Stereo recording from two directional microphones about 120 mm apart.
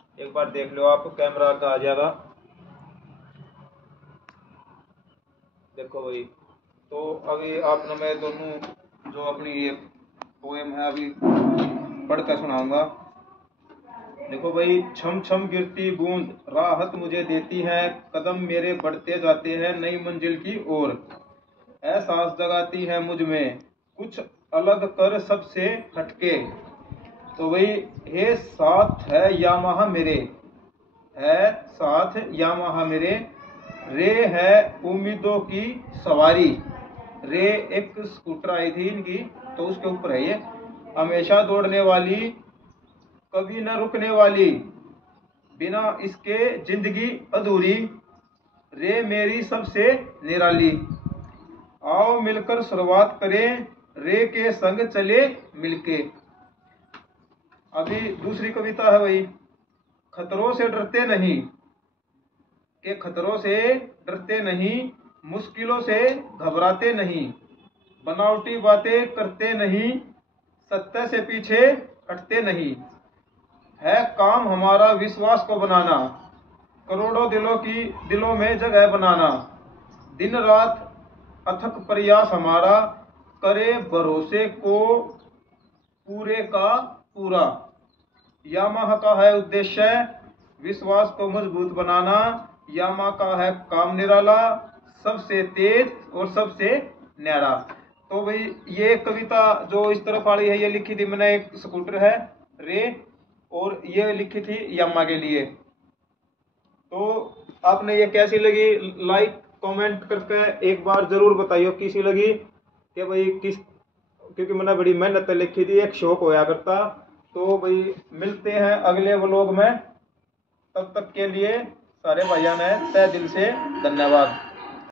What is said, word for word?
एक बार देख लो, आपको कैमरा का आ जाएगा, देखो भाई। तो अभी आपने मैं दोनों जो अपनी ये पोएम है अभी पढ़कर सुनाऊंगा। देखो भाई, छम छम गिरती बूंद राहत मुझे देती है, कदम मेरे बढ़ते जाते हैं नई मंजिल की ओर, एहसास जगाती है मुझ में कुछ अलग कर सबसे हटके। तो भाई, हे साथ है यामाहा मेरे, है साथ यामाहा मेरे, रे है उम्मीदों की सवारी। रे एक स्कूटर आई थी इनकी, तो उसके ऊपर है ये, हमेशा दौड़ने वाली, कभी न रुकने वाली, बिना इसके जिंदगी अधूरी। रे मेरी सबसे निराली, आओ मिलकर शुरुआत करें, रे के संग चले मिलके। अभी दूसरी कविता है भाई, खतरों से डरते नहीं, के खतरों से डरते नहीं, मुश्किलों से घबराते नहीं, बनावटी बातें करते नहीं, सत्य से पीछे हटते नहीं। है काम हमारा विश्वास को बनाना, करोड़ों दिलों की दिलों में जगह बनाना। दिन रात अथक प्रयास हमारा, करे भरोसे को पूरे का पूरा। यामाहा का है उद्देश्य विश्वास को मजबूत बनाना, यामाहा का है काम निराला, सबसे तेज और सबसे न्यारा। तो भाई, ये कविता जो इस तरफ आ रही है, ये लिखी थी मैंने, एक स्कूटर है रे, और ये लिखी थी यामाहा के लिए। तो आपने ये कैसी लगी, लाइक कमेंट करके एक बार जरूर बताइए कैसी लगी, कि भाई किस, क्योंकि मैंने बड़ी मेहनत लिखी थी, एक शौक होया करता। तो भाई, मिलते हैं अगले व्लॉग में, तब तक के लिए सारे भाइयों ने तहे दिल से धन्यवाद।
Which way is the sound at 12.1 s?
20° right (ahead or behind).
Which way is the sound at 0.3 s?
25° right (ahead or behind).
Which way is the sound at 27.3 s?
25° right (ahead or behind).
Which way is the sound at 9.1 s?
25° right (ahead or behind).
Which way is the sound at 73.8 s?
15° right (ahead or behind).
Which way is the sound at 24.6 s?
20° right (ahead or behind).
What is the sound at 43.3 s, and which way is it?
A man's voice, 15° right (ahead or behind).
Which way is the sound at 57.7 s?
15° right (ahead or behind).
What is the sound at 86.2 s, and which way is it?
Speech, 15° right (ahead or behind).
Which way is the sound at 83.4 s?
15° right (ahead or behind).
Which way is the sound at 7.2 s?
35° right (ahead or behind).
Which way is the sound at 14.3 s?
25° right (ahead or behind).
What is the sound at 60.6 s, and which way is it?
Speech, 20° right (ahead or behind).